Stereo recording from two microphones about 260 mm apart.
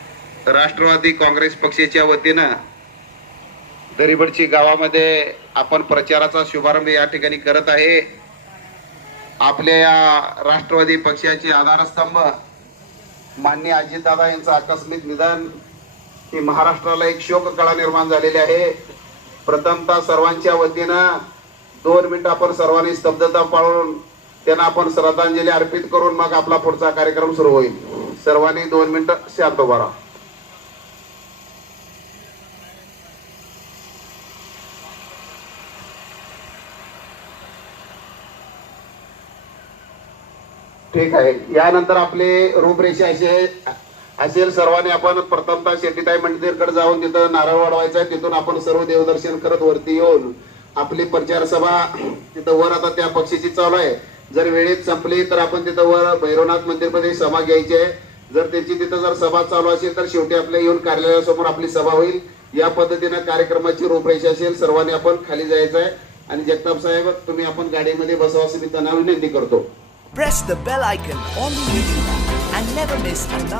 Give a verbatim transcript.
राष्ट्रवादी काँग्रेस पक्षाच्या वतीनं दरिबडची गावामध्ये आपण प्रचाराचा शुभारंभ या ठिकाणी करत आहे। आपल्या या राष्ट्रवादी पक्षाचे आधारस्तंभ माननीय अजितदादा यांचं आकस्मिक निधन ही महाराष्ट्राला एक शोककळा निर्माण झालेली आहे। प्रथमतः सर्वांच्या वतीनं दोन मिनिट आपण सर्वांनी स्तब्धता पाळून त्यांना आपण श्रद्धांजली अर्पित करून मग आपला पुढचा कार्यक्रम सुरू होईल। सर्वांनी दोन मिनिट शांत उभा राहा। ठीक आहे, यानंतर आपले रूपरेषा असे असेल। सर्वांनी आपण प्रथमतः शेट्टीताई मंदिरकडे जाऊन तिथं नारळ वाढवायचा आहे। तिथून आपण सर्व देवदर्शन करत वरती येऊन आपली प्रचार सभा तिथं वर आता त्या पक्षाची चालू आहे। जर वेळेत संपली तर आपण तिथं वर भैरवनाथ मंदिरमध्ये सभा घ्यायची आहे। जर त्याची तिथं जर सभा चालू असेल तर शेवटी आपल्या येऊन कार्यालयासमोर आपली सभा होईल। या पद्धतीने कार्यक्रमाची रूपरेषा असेल। सर्वांनी आपण खाली जायचं आहे आणि जगताप साहेब तुम्ही आपण गाडीमध्ये बसावं अशी मी त्यांना विनंती करतो। Press the bell icon on the video and never miss another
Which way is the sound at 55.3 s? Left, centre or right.
Centre.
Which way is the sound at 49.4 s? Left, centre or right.
Centre.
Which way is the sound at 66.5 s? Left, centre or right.
Right.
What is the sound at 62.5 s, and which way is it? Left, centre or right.
A man's voice, centre.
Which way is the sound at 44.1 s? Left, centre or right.
Right.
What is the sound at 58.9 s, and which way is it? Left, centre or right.
A man's voice, centre.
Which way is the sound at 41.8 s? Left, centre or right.
Right.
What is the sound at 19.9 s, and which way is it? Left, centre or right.
A man's voice, centre.